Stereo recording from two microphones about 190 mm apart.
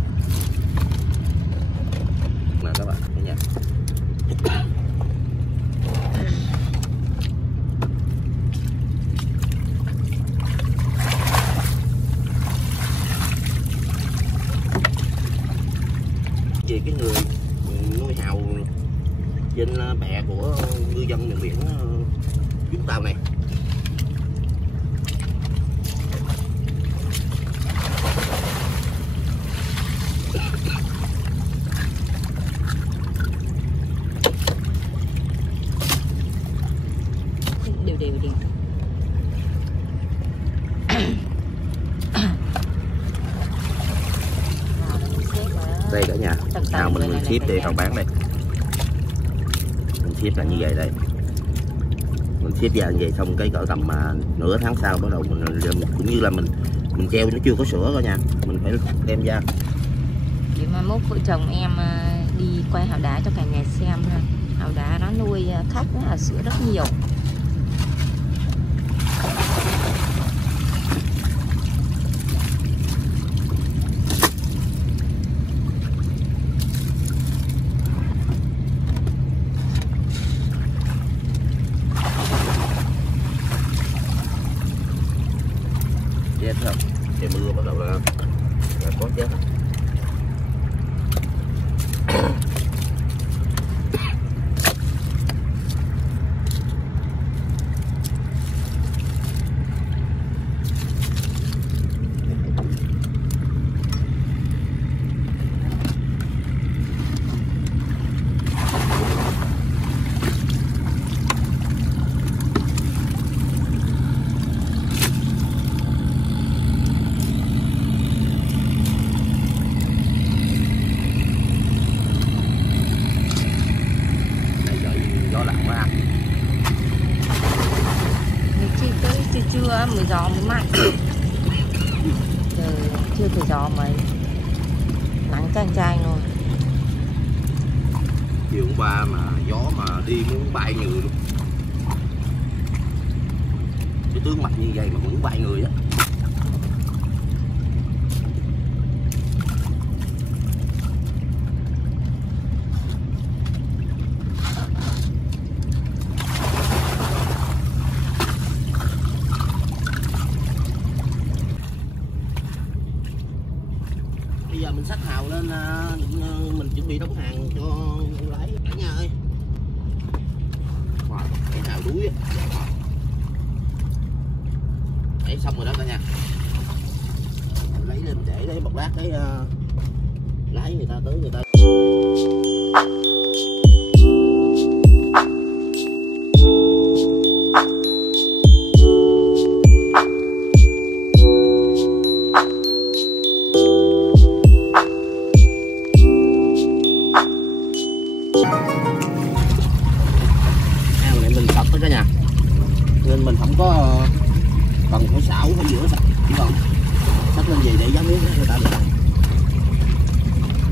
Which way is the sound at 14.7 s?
10° left (ahead or behind).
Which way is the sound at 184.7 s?
Centre (ahead or behind).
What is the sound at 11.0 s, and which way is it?
Boat, 5° right (ahead or behind).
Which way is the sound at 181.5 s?
Centre (ahead or behind).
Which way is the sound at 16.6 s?
15° right (ahead or behind).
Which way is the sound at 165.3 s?
10° right (ahead or behind).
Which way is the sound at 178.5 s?
15° right (ahead or behind).